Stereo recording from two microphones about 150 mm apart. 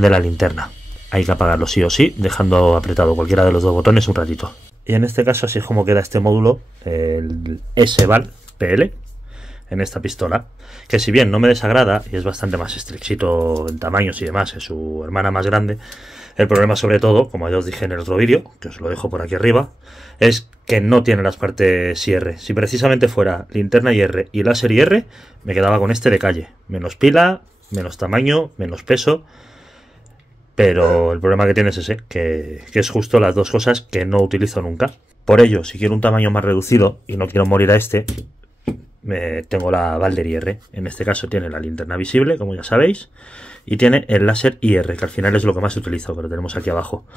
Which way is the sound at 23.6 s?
Centre (ahead or behind).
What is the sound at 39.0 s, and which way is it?
Speech, 5° left (ahead or behind).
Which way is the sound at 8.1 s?
10° right (ahead or behind).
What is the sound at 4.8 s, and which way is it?
Speech, 15° right (ahead or behind).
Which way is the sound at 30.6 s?
Centre (ahead or behind).